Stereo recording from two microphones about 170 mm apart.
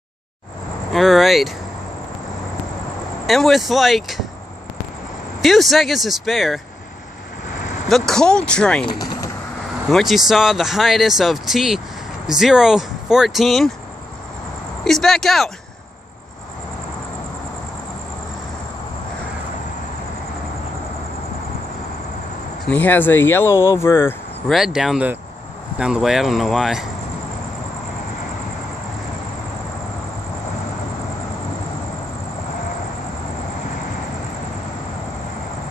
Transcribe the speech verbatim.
Alright. And with like a few seconds to spare, the coal train, in which you saw the hiatus of T zero fourteen, he's back out. And he has a yellow over red down the down the way. I don't know why.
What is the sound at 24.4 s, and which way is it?
Speech, centre (ahead or behind).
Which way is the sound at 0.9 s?
Centre (ahead or behind).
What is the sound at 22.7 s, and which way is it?
Speech, 10° left (ahead or behind).